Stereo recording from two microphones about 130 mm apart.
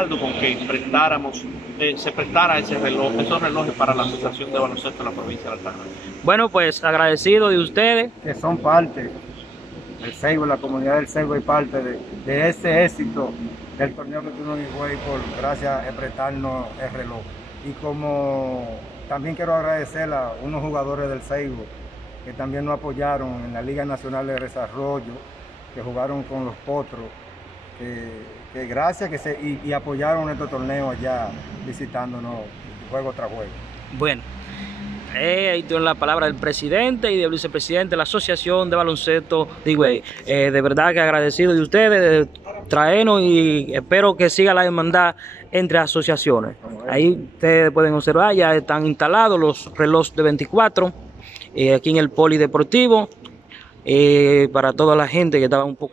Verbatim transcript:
con que prestáramos, eh, se prestara ese reloj, esos relojes para la Asociación de Baloncesto de la provincia de Altagracia. Bueno, pues agradecido de ustedes. Que son parte del Seibo, la comunidad del Seibo y parte de, de ese éxito del torneo que tuvimos en Higüey, por gracias a prestarnos el reloj. Y como también quiero agradecer a unos jugadores del Seibo que también nos apoyaron en la Liga Nacional de Desarrollo, que jugaron con los Potros, que, que gracias que se, y, y apoyaron estos torneos allá visitándonos juego tras juego. Bueno, eh, ahí tienen la palabra del presidente y del vicepresidente de la Asociación de Baloncesto de Higüey. Eh, de verdad que agradecido de ustedes de traernos y espero que siga la hermandad entre asociaciones. Ahí ustedes pueden observar, ya están instalados los relojes de veinticuatro eh, aquí en el polideportivo. Eh, para toda la gente que estaba un poco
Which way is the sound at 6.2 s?
15° left (ahead or behind).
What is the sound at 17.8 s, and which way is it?
Speech, 10° left (ahead or behind).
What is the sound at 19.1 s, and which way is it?
Speech, 15° left (ahead or behind).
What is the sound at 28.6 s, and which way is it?
Speech, 20° left (ahead or behind).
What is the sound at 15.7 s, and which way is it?
Speech, 10° left (ahead or behind).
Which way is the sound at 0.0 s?
15° left (ahead or behind).